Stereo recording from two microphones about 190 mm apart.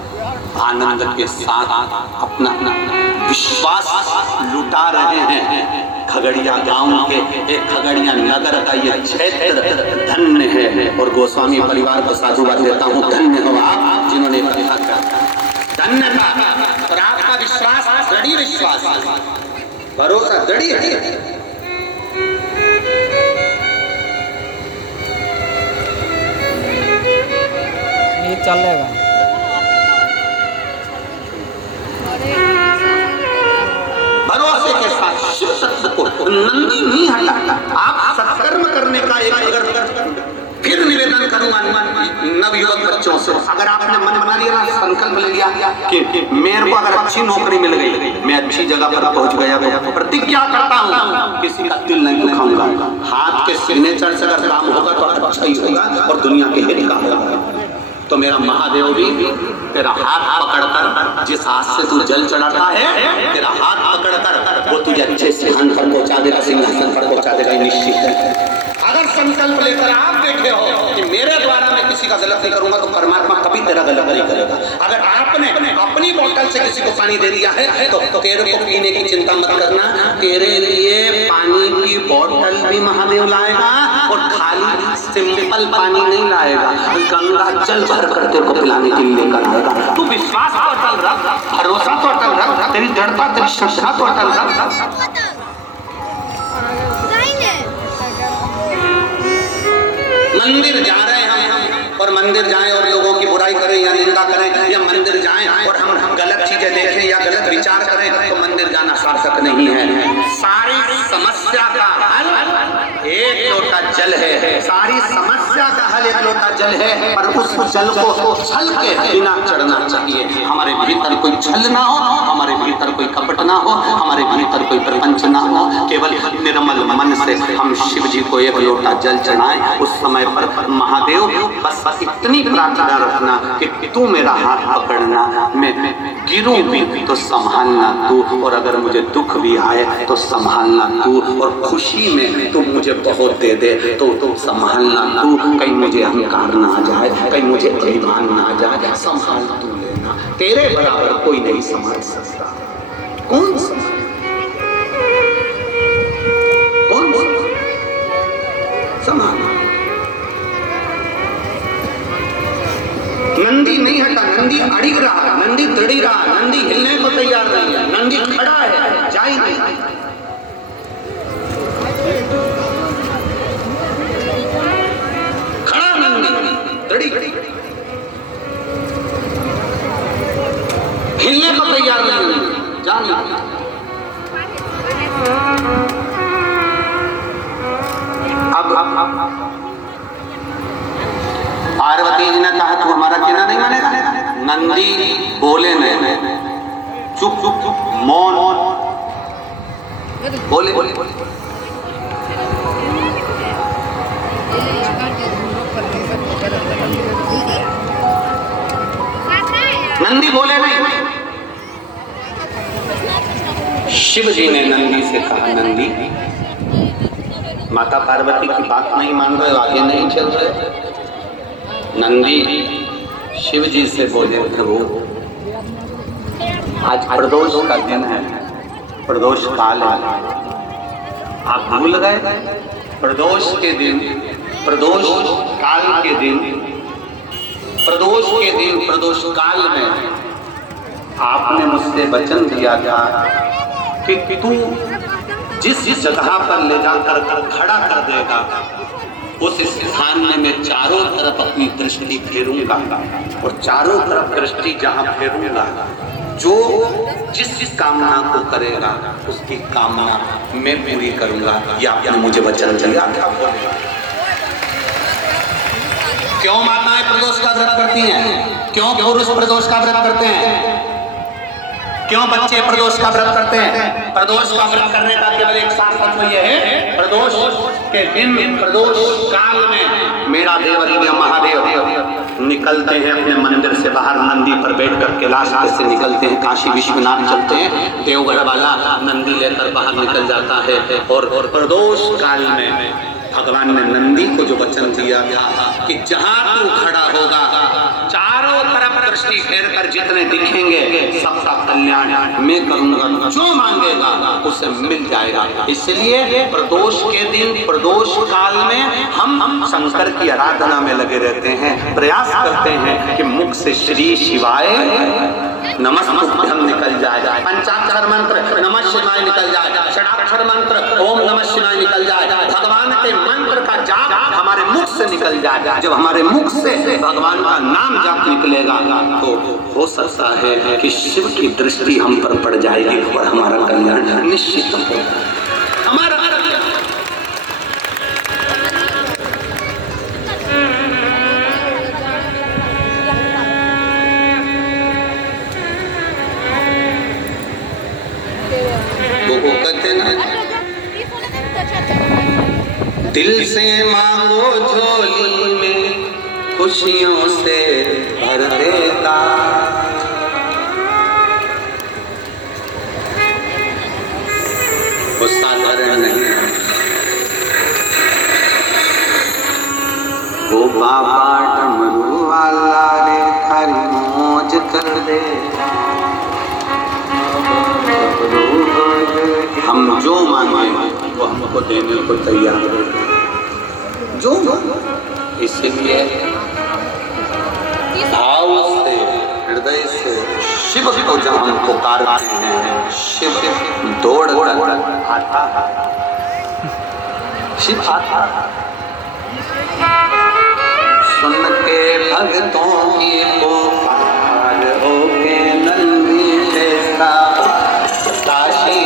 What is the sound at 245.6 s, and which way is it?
A man's voice, 20° left (ahead or behind).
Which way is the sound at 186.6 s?
15° right (ahead or behind).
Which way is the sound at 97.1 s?
70° left (ahead or behind).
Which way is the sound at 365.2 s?
65° left (ahead or behind).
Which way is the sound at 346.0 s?
70° left (ahead or behind).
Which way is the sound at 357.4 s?
70° left (ahead or behind).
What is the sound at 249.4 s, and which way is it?
A man's voice, 45° left (ahead or behind).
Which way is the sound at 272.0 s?
35° left (ahead or behind).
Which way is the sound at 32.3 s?
50° left (ahead or behind).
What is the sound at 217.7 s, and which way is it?
A man's voice, 35° right (ahead or behind).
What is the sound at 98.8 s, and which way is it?
Music, 35° left (ahead or behind).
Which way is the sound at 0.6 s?
25° left (ahead or behind).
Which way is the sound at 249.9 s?
50° left (ahead or behind).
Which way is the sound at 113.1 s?
55° left (ahead or behind).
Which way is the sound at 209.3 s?
50° right (ahead or behind).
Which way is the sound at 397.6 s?
5° right (ahead or behind).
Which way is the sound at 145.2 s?
15° left (ahead or behind).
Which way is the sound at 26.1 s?
65° left (ahead or behind).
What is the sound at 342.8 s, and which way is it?
Boat, 70° left (ahead or behind).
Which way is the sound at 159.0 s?
40° right (ahead or behind).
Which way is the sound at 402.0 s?
5° right (ahead or behind).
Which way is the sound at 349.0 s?
75° left (ahead or behind).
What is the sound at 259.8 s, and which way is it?
A man's voice, 40° left (ahead or behind).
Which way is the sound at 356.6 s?
80° left.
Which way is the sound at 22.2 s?
60° left (ahead or behind).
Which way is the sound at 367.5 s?
70° left (ahead or behind).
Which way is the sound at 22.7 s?
60° left (ahead or behind).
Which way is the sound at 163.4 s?
45° right (ahead or behind).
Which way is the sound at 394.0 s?
5° right (ahead or behind).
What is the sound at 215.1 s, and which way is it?
Speech, 45° right (ahead or behind).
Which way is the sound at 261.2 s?
65° left (ahead or behind).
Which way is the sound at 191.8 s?
5° left (ahead or behind).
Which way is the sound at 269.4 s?
50° left (ahead or behind).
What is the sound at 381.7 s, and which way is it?
A man's voice, 25° right (ahead or behind).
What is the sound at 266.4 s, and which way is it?
A man's voice, 35° left (ahead or behind).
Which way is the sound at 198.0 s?
15° left (ahead or behind).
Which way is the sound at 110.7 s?
55° left (ahead or behind).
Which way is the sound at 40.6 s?
60° left (ahead or behind).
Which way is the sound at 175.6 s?
50° right (ahead or behind).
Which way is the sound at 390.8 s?
10° right (ahead or behind).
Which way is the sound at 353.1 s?
75° left (ahead or behind).